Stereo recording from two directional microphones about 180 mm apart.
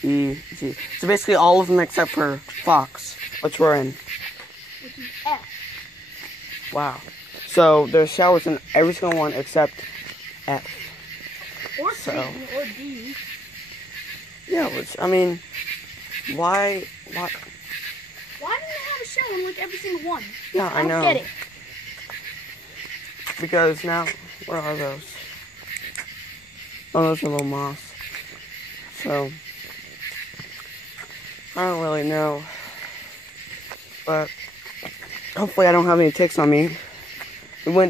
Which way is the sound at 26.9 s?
15° left (ahead or behind).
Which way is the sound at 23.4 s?
25° left (ahead or behind).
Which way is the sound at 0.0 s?
10° right (ahead or behind).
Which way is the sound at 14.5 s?
15° left (ahead or behind).